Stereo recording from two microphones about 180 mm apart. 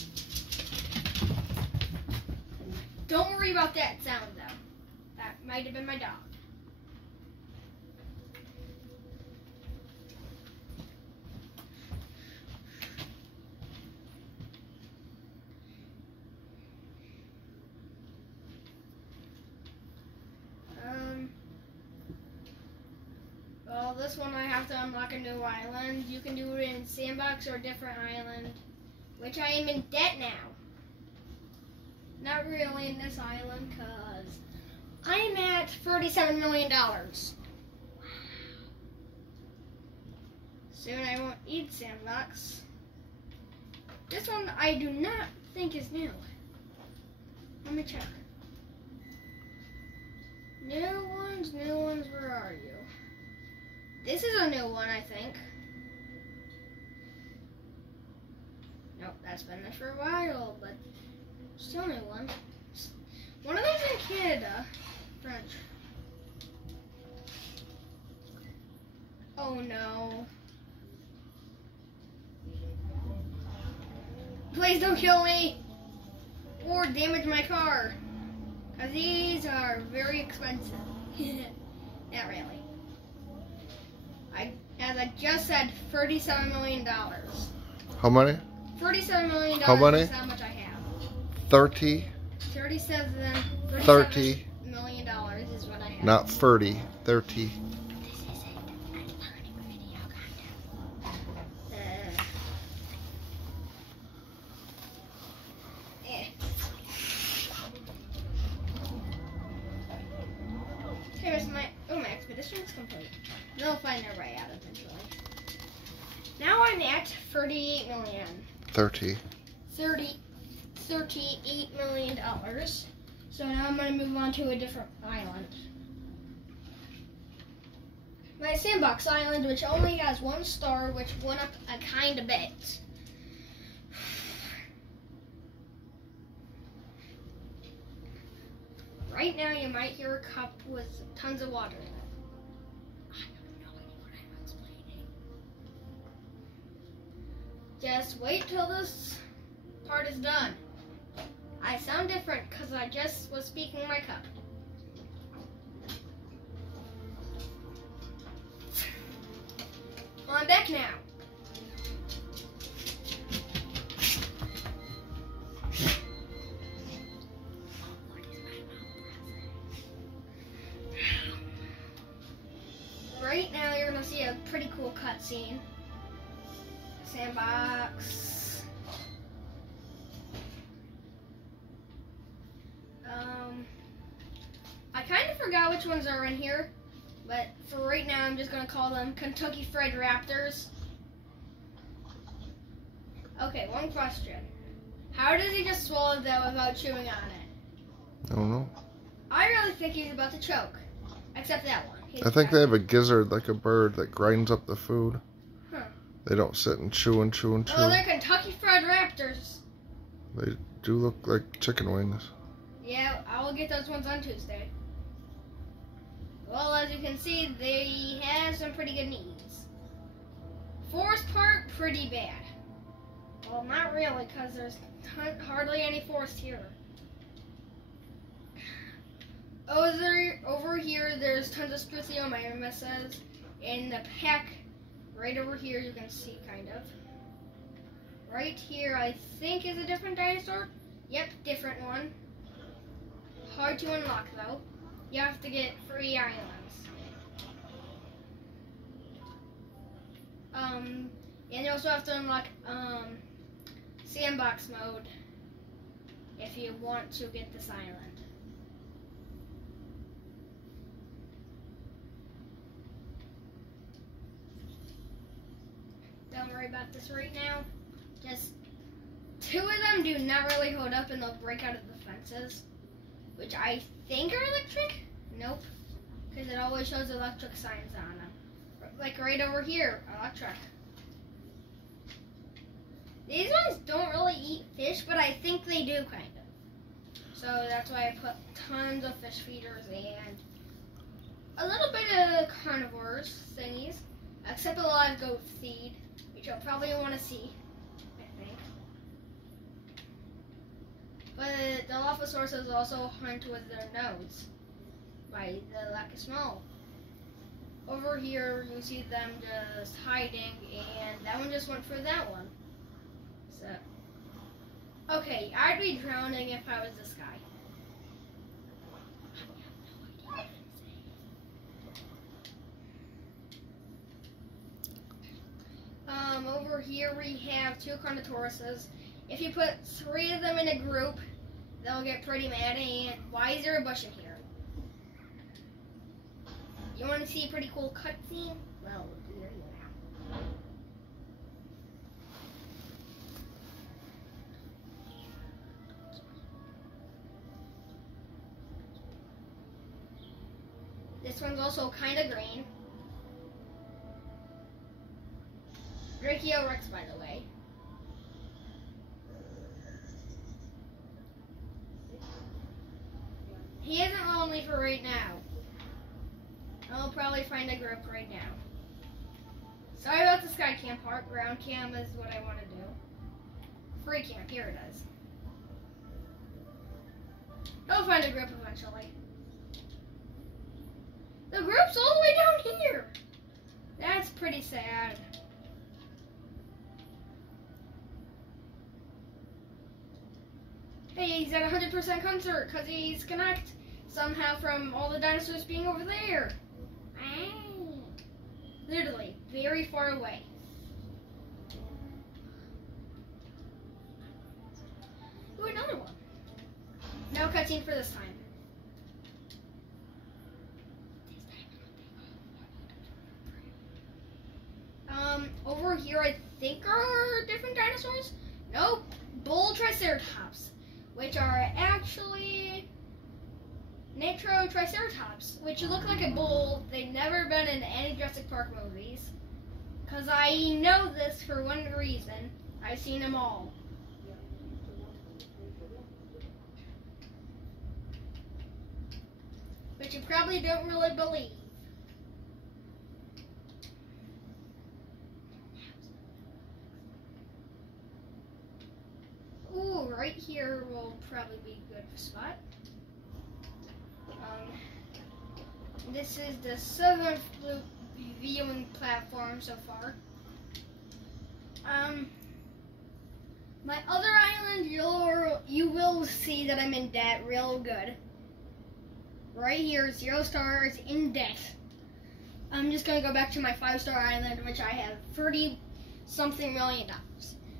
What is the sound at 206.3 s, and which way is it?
Speech, 5° right (ahead or behind).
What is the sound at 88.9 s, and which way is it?
A woman's voice, 70° left (ahead or behind).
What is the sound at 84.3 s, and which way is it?
A woman's voice, 70° left (ahead or behind).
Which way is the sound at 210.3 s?
5° right (ahead or behind).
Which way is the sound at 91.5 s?
5° left (ahead or behind).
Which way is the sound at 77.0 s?
70° left (ahead or behind).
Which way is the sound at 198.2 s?
5° right (ahead or behind).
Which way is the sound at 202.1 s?
5° right (ahead or behind).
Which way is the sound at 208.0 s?
70° left (ahead or behind).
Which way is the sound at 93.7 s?
5° left (ahead or behind).